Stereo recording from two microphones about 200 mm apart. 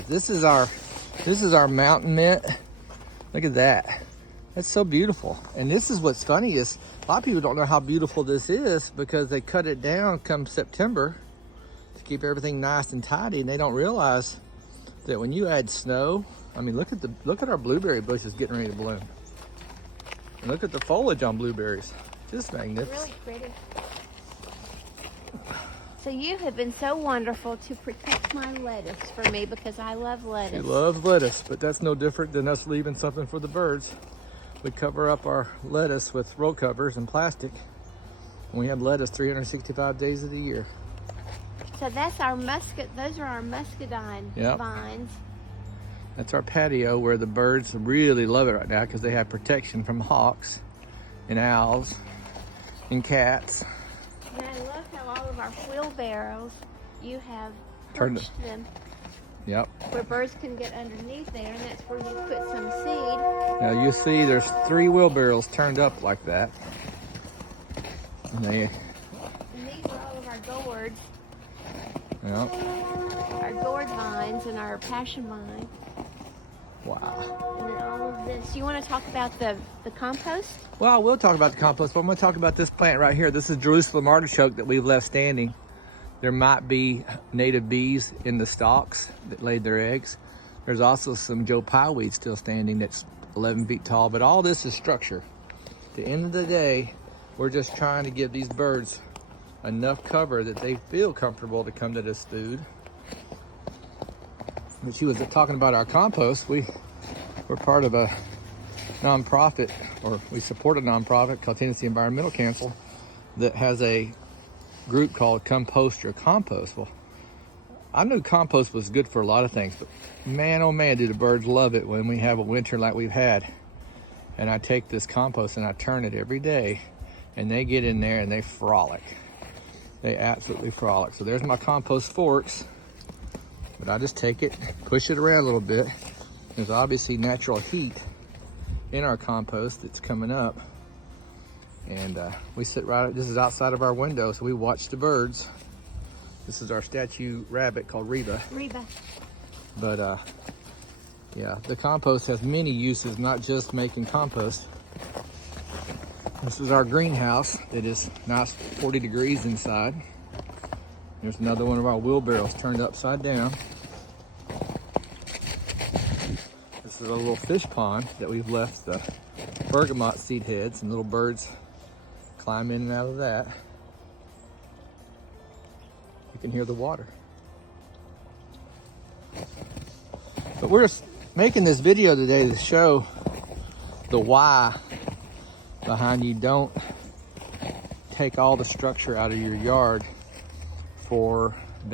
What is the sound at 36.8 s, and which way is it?
Speech, 40° right (ahead or behind).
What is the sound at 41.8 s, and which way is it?
A woman's voice, 10° right (ahead or behind).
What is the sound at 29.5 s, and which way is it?
A woman's voice, 5° left (ahead or behind).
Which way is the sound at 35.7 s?
10° left (ahead or behind).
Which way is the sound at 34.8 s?
40° right (ahead or behind).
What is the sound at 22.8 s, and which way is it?
Speech, 10° left (ahead or behind).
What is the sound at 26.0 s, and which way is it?
Speech, 25° left (ahead or behind).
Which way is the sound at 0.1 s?
20° left (ahead or behind).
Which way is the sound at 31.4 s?
25° left (ahead or behind).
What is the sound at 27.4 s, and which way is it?
A woman's voice, 10° right (ahead or behind).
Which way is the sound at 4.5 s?
20° left (ahead or behind).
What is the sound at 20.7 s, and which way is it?
Speech, 10° left (ahead or behind).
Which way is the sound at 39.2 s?
20° left (ahead or behind).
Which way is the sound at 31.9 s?
10° left (ahead or behind).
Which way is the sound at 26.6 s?
5° left (ahead or behind).